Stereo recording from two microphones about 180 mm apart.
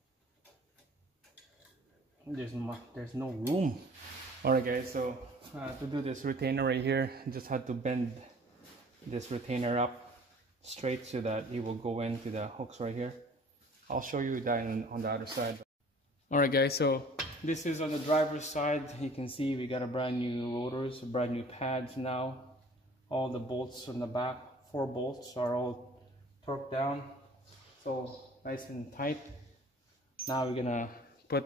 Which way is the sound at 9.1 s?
35° right (ahead or behind).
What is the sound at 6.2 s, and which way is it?
Speech, 65° right (ahead or behind).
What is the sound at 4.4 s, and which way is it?
Speech, 55° right (ahead or behind).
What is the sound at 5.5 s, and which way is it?
Speech, 10° right (ahead or behind).